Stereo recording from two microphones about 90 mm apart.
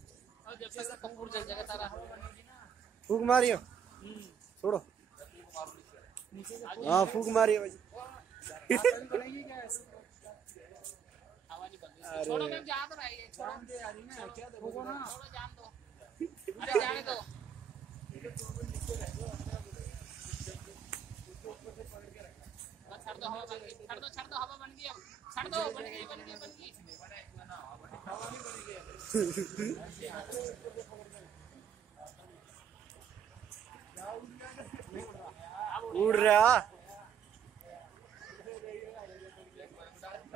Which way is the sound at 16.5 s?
10° left (ahead or behind).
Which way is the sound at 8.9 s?
35° left (ahead or behind).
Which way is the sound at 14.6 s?
25° left (ahead or behind).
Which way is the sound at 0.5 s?
25° left (ahead or behind).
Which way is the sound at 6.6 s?
25° left (ahead or behind).